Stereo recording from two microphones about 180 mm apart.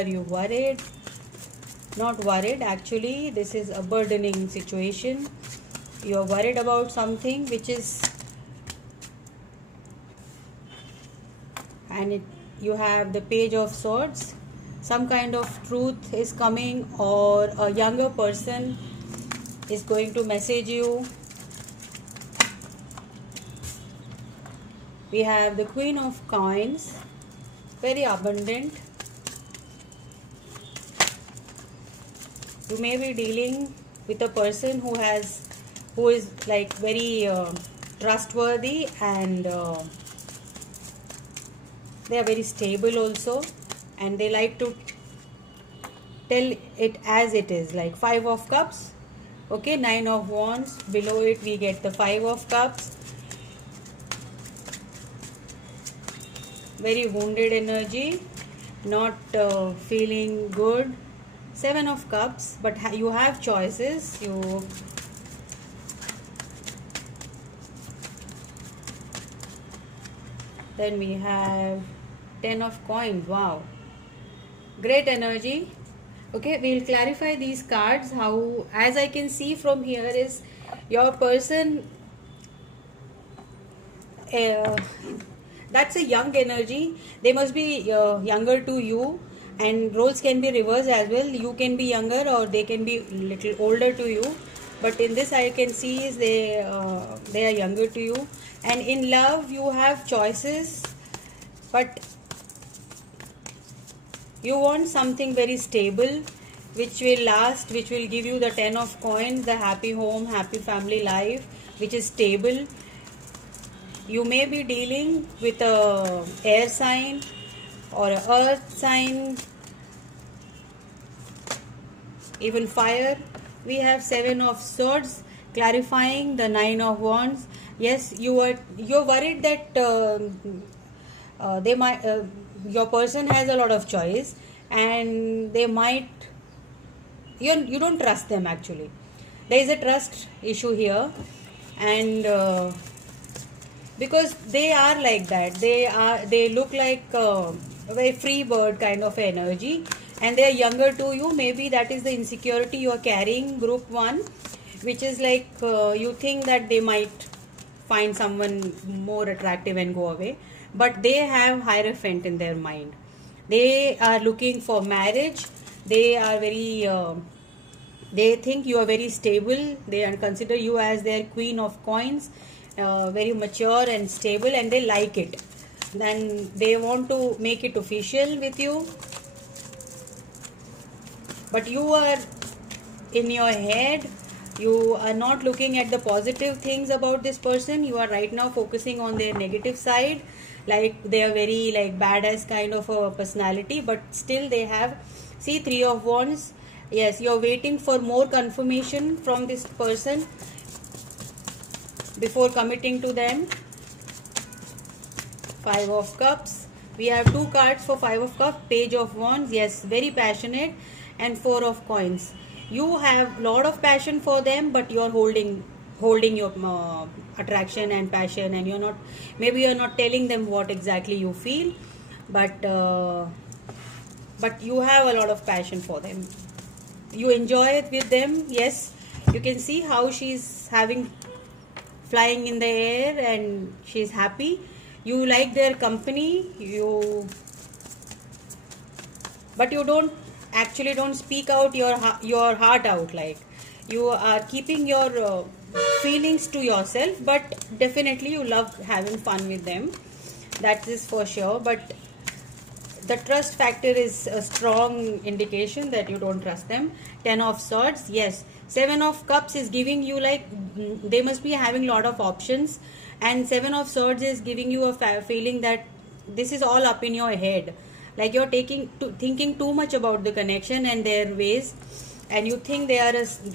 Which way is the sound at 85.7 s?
45° right (ahead or behind).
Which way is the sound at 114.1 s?
45° right (ahead or behind).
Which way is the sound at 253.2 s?
40° right (ahead or behind).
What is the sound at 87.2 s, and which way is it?
Speech, 35° right (ahead or behind).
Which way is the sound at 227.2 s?
40° right (ahead or behind).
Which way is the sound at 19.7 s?
35° right (ahead or behind).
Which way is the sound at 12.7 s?
35° right (ahead or behind).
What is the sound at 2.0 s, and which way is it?
A woman's voice, 35° right (ahead or behind).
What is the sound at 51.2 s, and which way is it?
A woman's voice, 35° right (ahead or behind).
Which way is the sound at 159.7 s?
40° right (ahead or behind).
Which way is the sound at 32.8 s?
35° right (ahead or behind).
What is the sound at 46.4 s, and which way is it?
A woman's voice, 40° right (ahead or behind).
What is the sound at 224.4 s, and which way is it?
Speech, 40° right (ahead or behind).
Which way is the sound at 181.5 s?
40° right (ahead or behind).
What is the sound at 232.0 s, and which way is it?
A woman's voice, 45° right (ahead or behind).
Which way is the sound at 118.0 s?
35° right (ahead or behind).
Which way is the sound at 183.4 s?
40° right (ahead or behind).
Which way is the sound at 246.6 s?
40° right (ahead or behind).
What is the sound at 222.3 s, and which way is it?
A woman's voice, 45° right (ahead or behind).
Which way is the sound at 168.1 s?
40° right (ahead or behind).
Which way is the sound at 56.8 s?
40° right (ahead or behind).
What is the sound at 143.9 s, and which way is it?
Speech, 40° right (ahead or behind).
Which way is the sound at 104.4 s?
40° right (ahead or behind).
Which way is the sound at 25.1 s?
35° right (ahead or behind).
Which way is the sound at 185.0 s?
40° right (ahead or behind).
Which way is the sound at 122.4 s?
45° right (ahead or behind).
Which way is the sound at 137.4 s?
35° right (ahead or behind).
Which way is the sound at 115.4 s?
40° right (ahead or behind).